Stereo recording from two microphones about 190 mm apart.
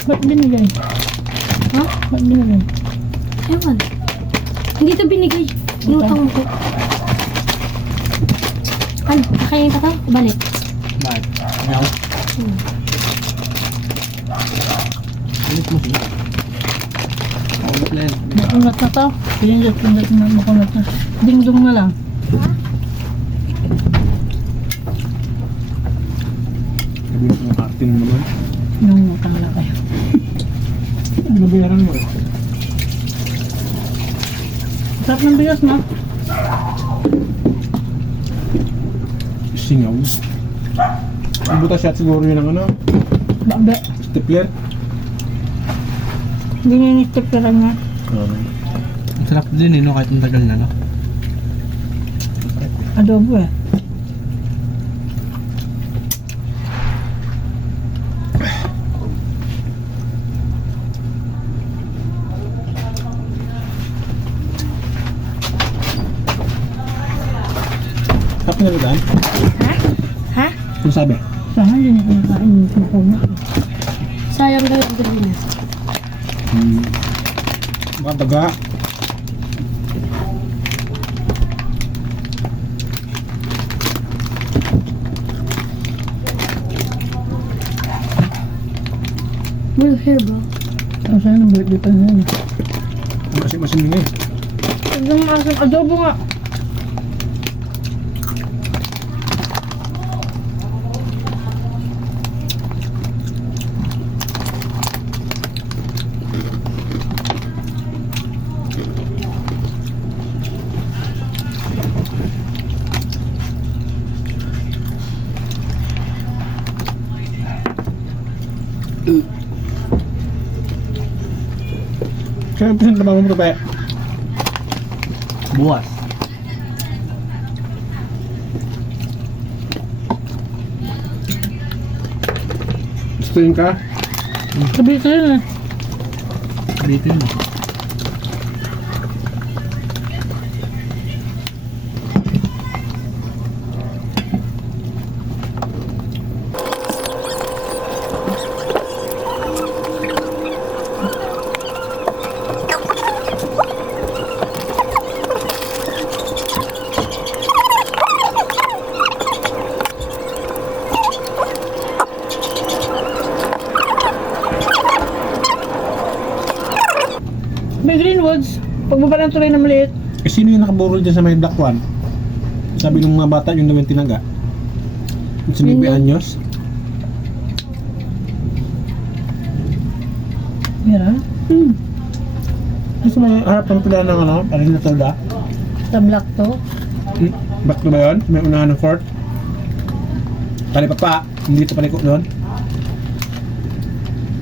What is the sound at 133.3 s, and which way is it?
Speech, 5° left (ahead or behind).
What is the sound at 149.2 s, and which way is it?
Fowl, 5° left (ahead or behind).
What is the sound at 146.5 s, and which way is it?
Rodents, centre (ahead or behind).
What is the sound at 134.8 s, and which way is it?
Speech, 25° left (ahead or behind).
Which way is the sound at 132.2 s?
20° right (ahead or behind).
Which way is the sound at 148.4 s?
Centre (ahead or behind).